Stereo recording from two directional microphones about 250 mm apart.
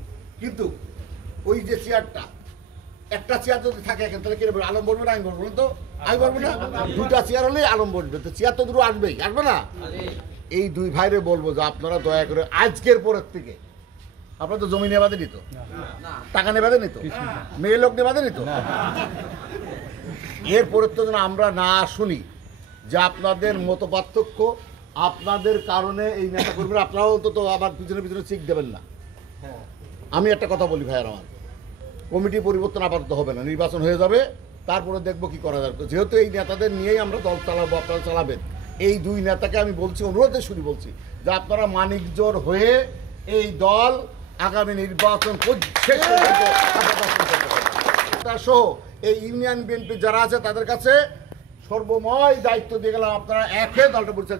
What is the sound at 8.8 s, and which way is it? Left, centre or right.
A man's voice, centre.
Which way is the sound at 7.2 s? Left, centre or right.
Centre.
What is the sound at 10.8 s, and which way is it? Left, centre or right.
Speech, right.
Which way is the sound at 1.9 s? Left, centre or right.
Right.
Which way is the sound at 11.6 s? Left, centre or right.
Centre.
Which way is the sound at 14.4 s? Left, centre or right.
Right.